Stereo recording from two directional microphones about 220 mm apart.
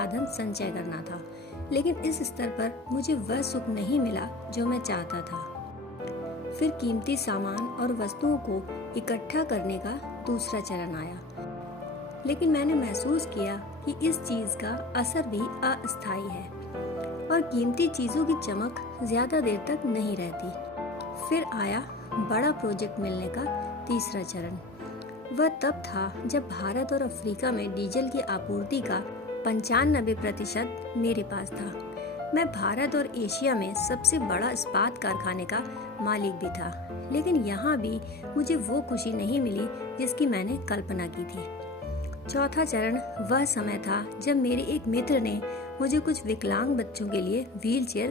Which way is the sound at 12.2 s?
45° left (ahead or behind).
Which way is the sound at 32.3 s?
45° left (ahead or behind).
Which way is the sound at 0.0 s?
45° left (ahead or behind).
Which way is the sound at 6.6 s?
45° left (ahead or behind).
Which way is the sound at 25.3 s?
45° left (ahead or behind).